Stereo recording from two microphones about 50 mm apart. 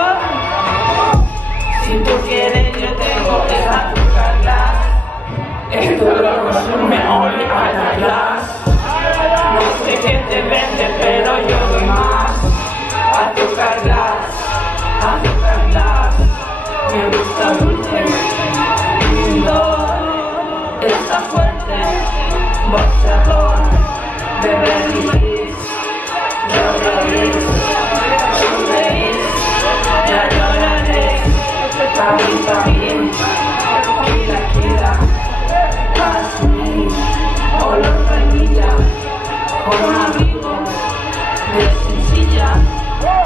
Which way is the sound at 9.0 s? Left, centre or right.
Right.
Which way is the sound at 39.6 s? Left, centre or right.
Left.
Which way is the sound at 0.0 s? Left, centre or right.
Left.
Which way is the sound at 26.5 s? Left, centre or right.
Left.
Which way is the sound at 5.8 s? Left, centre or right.
Left.